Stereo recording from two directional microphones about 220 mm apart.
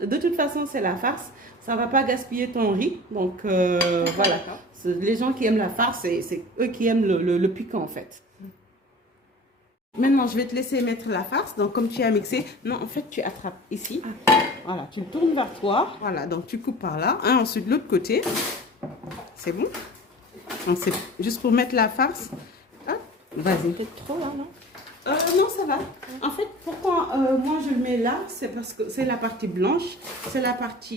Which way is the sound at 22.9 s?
45° left (ahead or behind).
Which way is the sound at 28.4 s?
50° right (ahead or behind).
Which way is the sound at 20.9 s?
45° left (ahead or behind).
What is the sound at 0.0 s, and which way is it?
A woman's voice, 40° right (ahead or behind).